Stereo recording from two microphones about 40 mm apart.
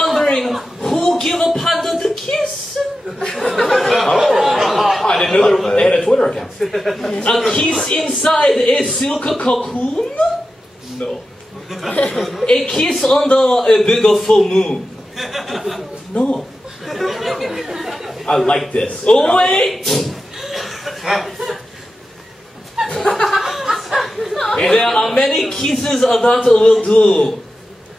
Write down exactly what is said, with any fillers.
Wondering who'll give a panda the kiss? Oh, I didn't know they had a Twitter account. A kiss inside a silk cocoon? No. A kiss under a beautiful moon? No. I like this. Oh, wait! There are many kisses that will do.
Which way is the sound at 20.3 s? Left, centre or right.
Centre.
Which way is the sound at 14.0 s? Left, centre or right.
Centre.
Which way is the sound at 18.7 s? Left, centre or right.
Left.